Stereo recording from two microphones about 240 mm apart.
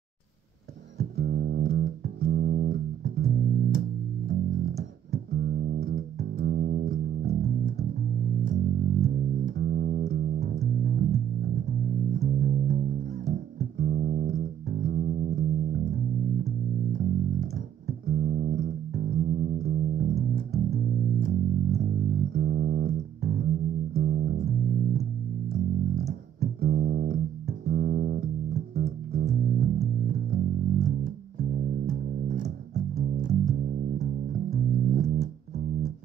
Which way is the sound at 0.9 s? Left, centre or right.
Right.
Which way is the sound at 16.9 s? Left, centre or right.
Right.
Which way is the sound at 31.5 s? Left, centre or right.
Right.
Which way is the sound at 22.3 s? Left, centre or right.
Right.